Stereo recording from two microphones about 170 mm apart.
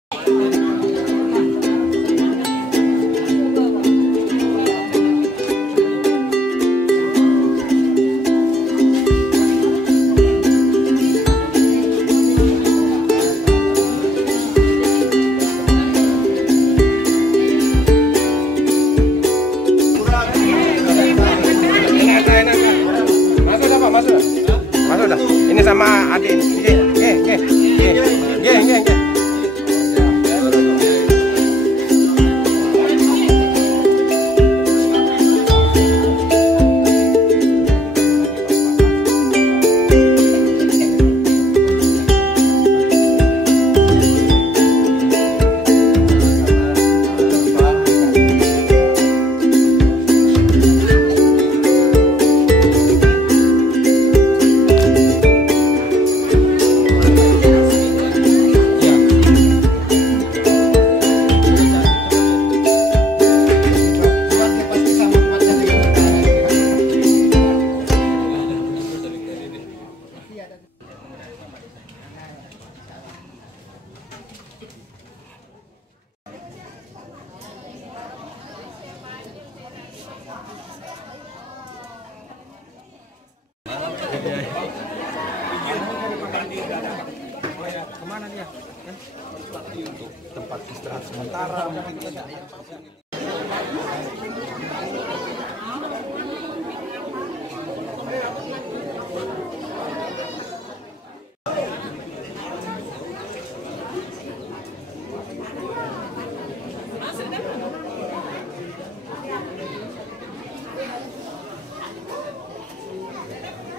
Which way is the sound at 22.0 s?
55° left (ahead or behind).